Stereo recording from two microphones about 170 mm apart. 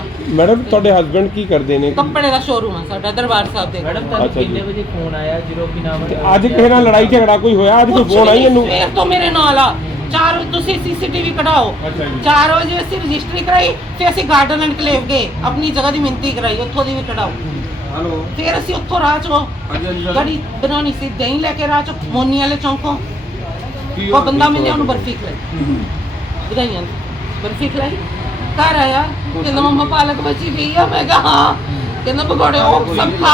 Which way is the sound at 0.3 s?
40° left (ahead or behind).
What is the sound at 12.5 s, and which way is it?
A woman's voice, 30° right (ahead or behind).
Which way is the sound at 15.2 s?
30° right (ahead or behind).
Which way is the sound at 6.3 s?
35° left (ahead or behind).